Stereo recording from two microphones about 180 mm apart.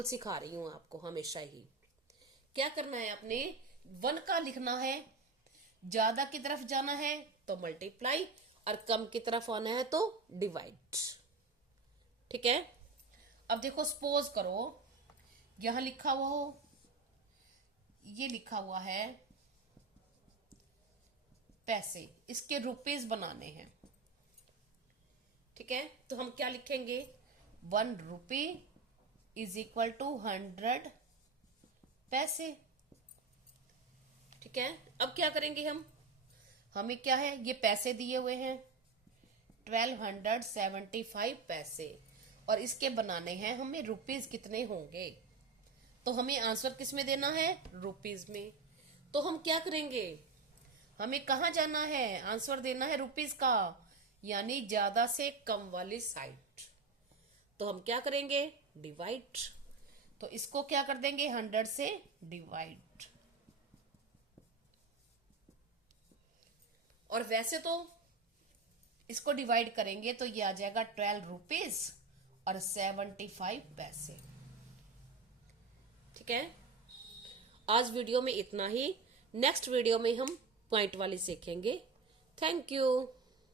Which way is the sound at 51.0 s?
50° right (ahead or behind).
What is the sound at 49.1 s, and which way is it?
A woman's voice, 25° right (ahead or behind).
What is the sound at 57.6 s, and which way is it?
Speech, 35° right (ahead or behind).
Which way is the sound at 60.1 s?
45° right (ahead or behind).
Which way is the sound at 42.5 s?
50° right (ahead or behind).